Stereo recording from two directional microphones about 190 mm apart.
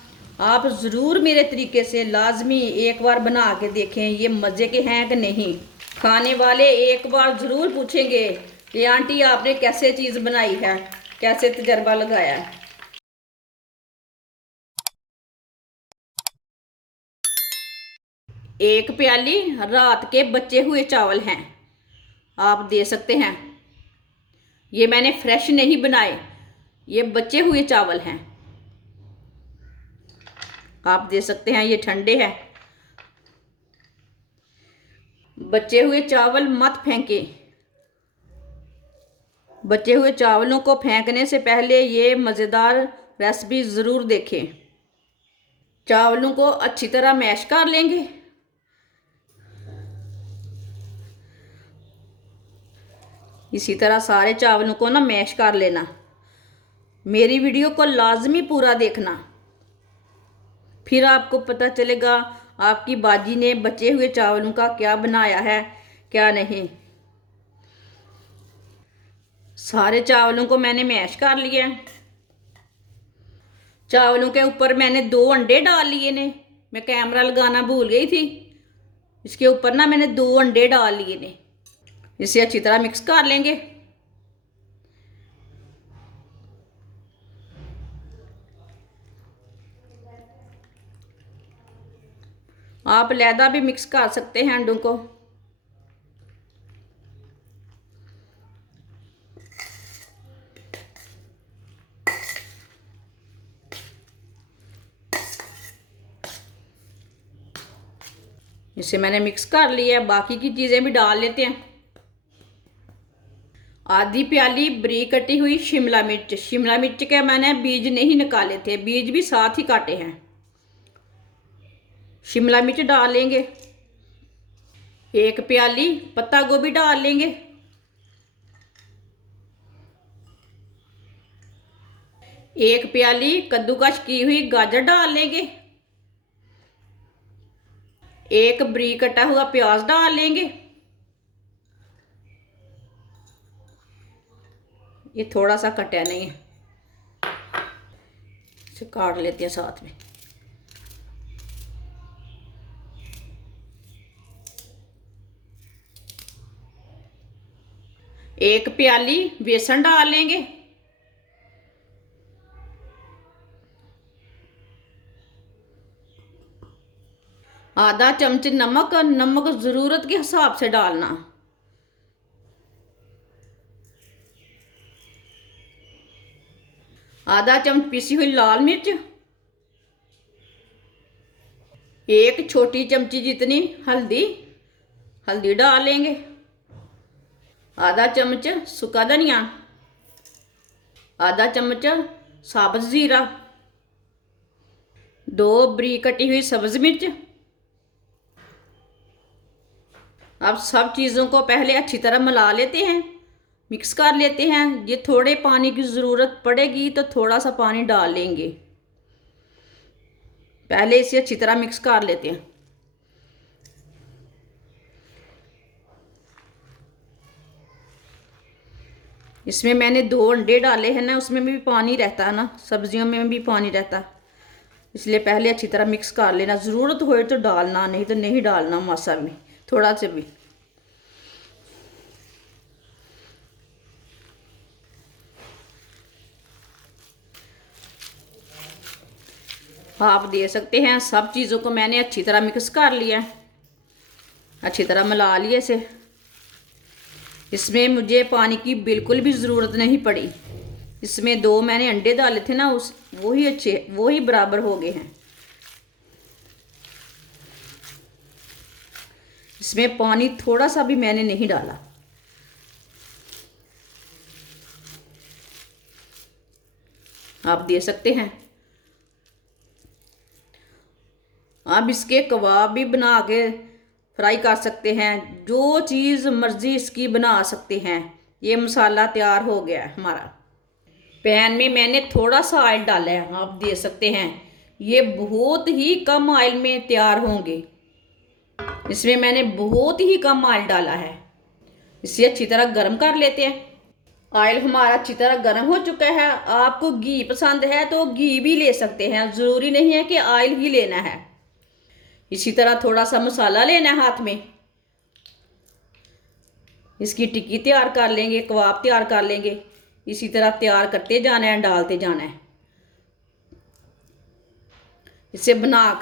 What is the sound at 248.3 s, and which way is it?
Speech, 55° left (ahead or behind).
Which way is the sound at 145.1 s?
55° left (ahead or behind).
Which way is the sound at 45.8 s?
60° left (ahead or behind).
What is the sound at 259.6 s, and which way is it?
Speech, 55° left (ahead or behind).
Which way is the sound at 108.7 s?
60° left (ahead or behind).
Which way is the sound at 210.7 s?
55° left (ahead or behind).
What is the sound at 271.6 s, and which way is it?
Speech, 55° left (ahead or behind).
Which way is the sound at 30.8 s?
60° left (ahead or behind).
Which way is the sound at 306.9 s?
55° left (ahead or behind).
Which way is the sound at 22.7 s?
55° left (ahead or behind).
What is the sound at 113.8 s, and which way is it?
A woman's voice, 55° left (ahead or behind).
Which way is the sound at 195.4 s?
55° left (ahead or behind).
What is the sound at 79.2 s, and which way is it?
A woman's voice, 55° left (ahead or behind).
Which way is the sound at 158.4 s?
50° left (ahead or behind).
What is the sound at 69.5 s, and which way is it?
A woman's voice, 55° left (ahead or behind).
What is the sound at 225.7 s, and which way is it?
A woman's voice, 55° left (ahead or behind).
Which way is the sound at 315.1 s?
55° left (ahead or behind).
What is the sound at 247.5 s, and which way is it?
A woman's voice, 55° left (ahead or behind).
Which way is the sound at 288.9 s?
55° left (ahead or behind).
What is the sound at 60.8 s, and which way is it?
Speech, 60° left (ahead or behind).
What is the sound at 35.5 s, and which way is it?
Speech, 50° left (ahead or behind).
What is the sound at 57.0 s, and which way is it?
Speech, 55° left (ahead or behind).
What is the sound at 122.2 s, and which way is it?
A woman's voice, 60° left (ahead or behind).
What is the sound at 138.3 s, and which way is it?
Speech, 55° left (ahead or behind).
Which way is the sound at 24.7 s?
55° left (ahead or behind).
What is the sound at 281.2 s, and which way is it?
A woman's voice, 50° left (ahead or behind).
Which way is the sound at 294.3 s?
50° left (ahead or behind).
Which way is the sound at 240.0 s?
55° left (ahead or behind).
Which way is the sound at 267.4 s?
55° left (ahead or behind).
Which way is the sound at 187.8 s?
55° left (ahead or behind).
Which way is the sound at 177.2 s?
55° left (ahead or behind).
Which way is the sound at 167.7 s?
50° left (ahead or behind).